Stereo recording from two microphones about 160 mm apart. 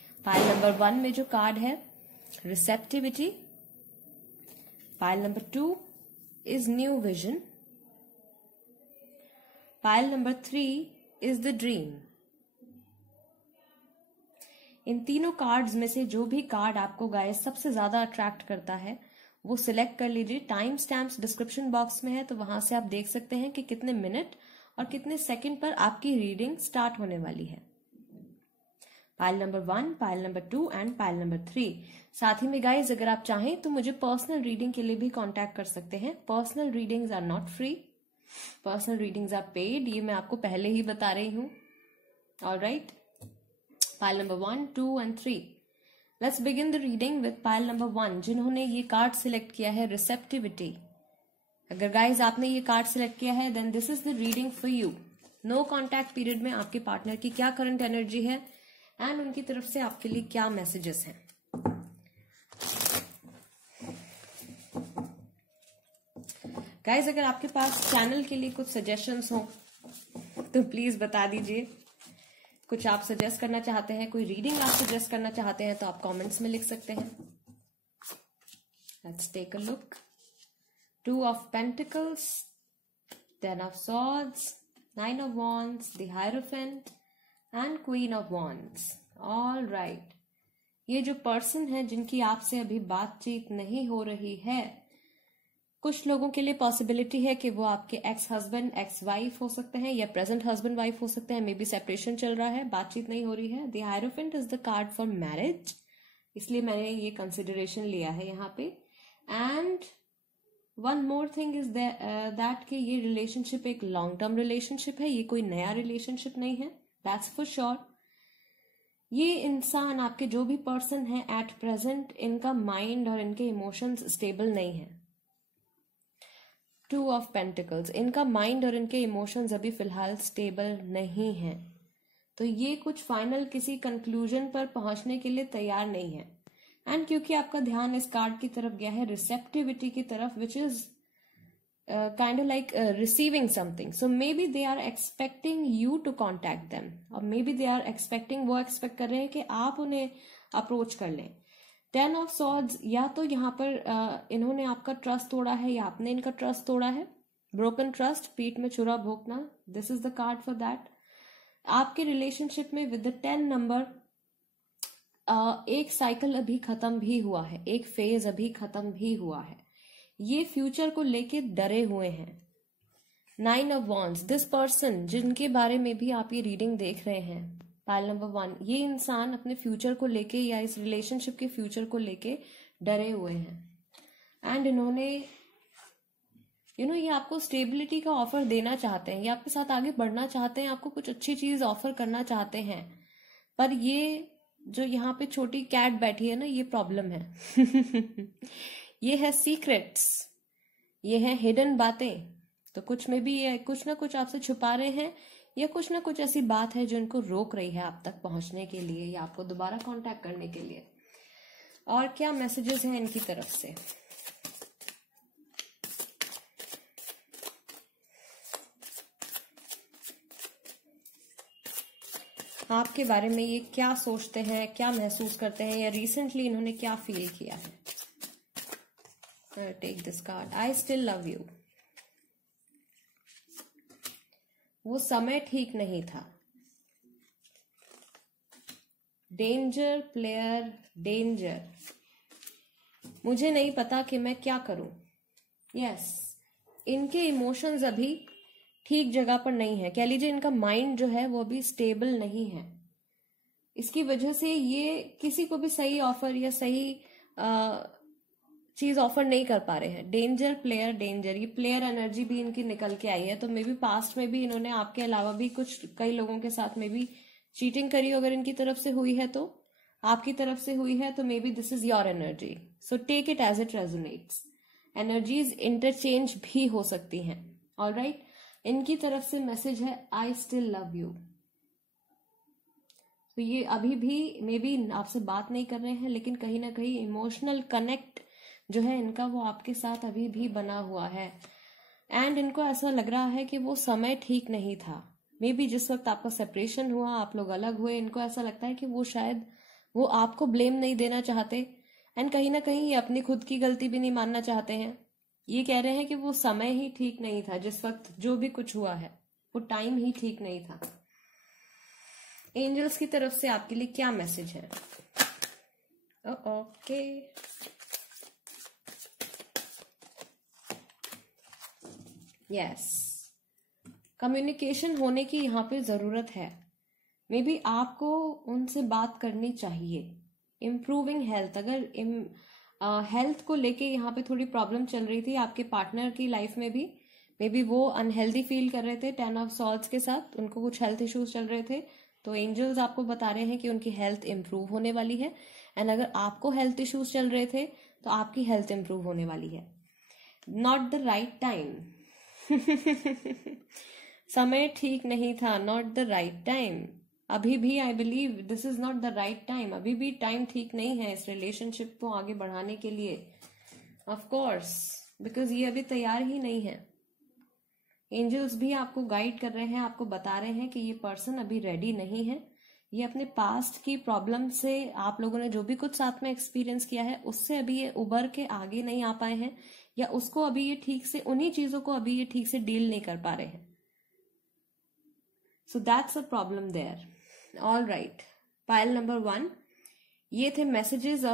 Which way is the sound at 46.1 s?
45° right (ahead or behind).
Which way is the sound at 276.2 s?
40° right (ahead or behind).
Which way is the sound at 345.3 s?
45° right (ahead or behind).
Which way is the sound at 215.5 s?
30° right (ahead or behind).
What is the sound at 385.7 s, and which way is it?
A woman's voice, 40° right (ahead or behind).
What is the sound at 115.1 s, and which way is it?
A woman's voice, 40° right (ahead or behind).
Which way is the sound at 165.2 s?
35° right (ahead or behind).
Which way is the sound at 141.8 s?
40° right (ahead or behind).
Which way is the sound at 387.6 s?
50° right (ahead or behind).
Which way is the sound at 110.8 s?
40° right (ahead or behind).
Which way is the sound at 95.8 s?
35° right (ahead or behind).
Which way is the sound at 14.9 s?
50° right (ahead or behind).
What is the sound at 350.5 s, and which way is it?
A woman's voice, 40° right (ahead or behind).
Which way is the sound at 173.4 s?
45° right (ahead or behind).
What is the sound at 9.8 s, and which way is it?
A woman's voice, 45° right (ahead or behind).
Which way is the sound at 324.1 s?
50° right (ahead or behind).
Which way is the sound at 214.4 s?
20° right (ahead or behind).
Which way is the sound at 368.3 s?
40° right (ahead or behind).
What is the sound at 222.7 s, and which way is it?
Speech, 55° right (ahead or behind).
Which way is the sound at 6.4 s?
50° right (ahead or behind).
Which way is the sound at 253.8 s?
35° right (ahead or behind).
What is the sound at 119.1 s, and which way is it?
A woman's voice, 40° right (ahead or behind).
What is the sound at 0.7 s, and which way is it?
A woman's voice, 45° right (ahead or behind).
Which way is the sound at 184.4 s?
45° right (ahead or behind).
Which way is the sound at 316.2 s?
55° right (ahead or behind).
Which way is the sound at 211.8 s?
55° right (ahead or behind).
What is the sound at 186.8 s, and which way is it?
A woman's voice, 45° right (ahead or behind).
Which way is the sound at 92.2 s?
35° right (ahead or behind).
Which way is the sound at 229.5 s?
55° right (ahead or behind).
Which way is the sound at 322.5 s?
55° right (ahead or behind).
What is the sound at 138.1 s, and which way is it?
Speech, 40° right (ahead or behind).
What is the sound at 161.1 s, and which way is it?
A woman's voice, 40° right (ahead or behind).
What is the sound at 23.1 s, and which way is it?
A woman's voice, 45° right (ahead or behind).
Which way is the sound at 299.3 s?
40° right (ahead or behind).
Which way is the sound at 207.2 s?
40° right (ahead or behind).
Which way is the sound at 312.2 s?
55° right (ahead or behind).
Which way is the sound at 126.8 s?
40° right (ahead or behind).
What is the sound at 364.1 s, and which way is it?
Speech, 55° right (ahead or behind).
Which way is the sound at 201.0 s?
45° right (ahead or behind).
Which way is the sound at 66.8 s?
60° right (ahead or behind).